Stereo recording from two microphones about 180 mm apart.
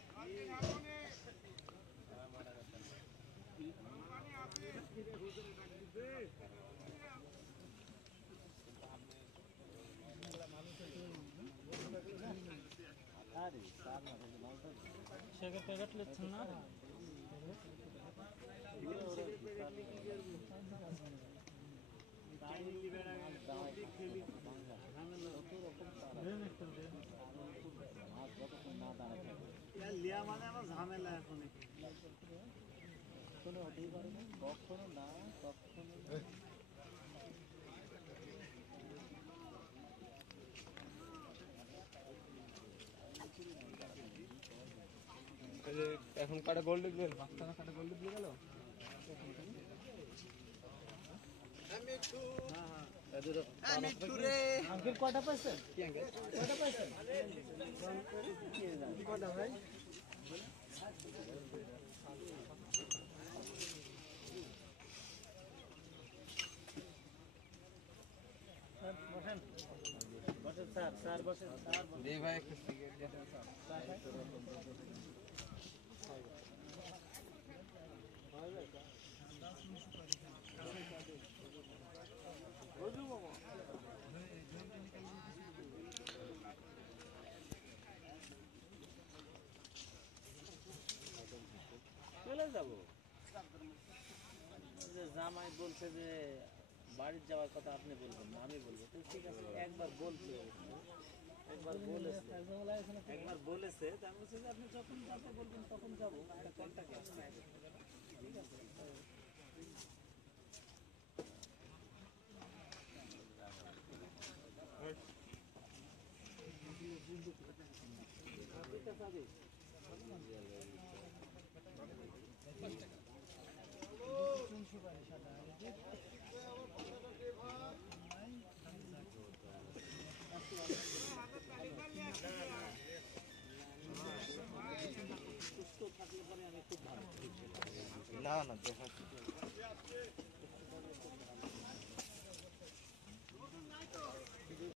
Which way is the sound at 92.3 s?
40° right (ahead or behind).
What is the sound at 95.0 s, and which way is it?
Snake, 40° right (ahead or behind).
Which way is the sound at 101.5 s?
45° right (ahead or behind).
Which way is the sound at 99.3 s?
50° right (ahead or behind).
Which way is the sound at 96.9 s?
45° right (ahead or behind).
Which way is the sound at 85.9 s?
Centre (ahead or behind).